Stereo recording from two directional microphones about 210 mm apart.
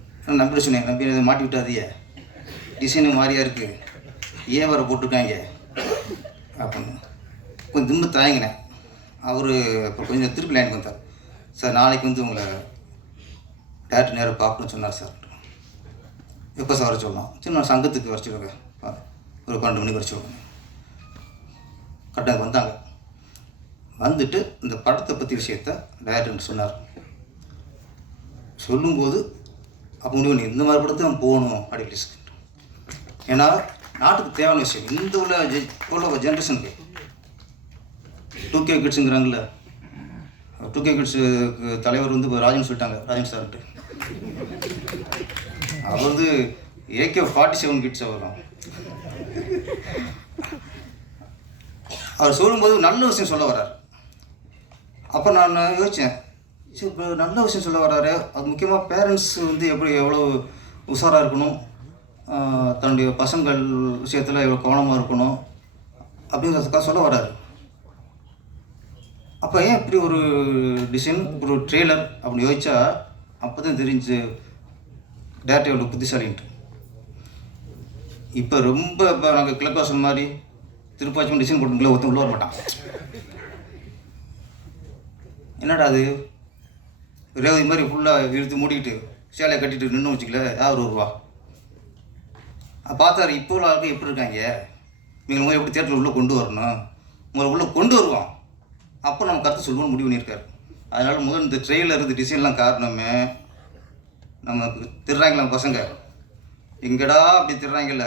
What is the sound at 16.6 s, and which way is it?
A man's voice, 50° left (ahead or behind).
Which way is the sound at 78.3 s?
50° left (ahead or behind).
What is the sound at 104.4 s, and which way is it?
A man's voice, 50° left (ahead or behind).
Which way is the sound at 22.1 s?
50° left (ahead or behind).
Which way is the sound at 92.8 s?
55° left (ahead or behind).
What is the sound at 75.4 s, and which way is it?
Speech, 50° left (ahead or behind).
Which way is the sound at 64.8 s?
55° left (ahead or behind).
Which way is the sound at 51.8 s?
50° left (ahead or behind).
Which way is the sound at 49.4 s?
50° left (ahead or behind).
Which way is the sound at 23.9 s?
50° left (ahead or behind).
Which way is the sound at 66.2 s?
50° left (ahead or behind).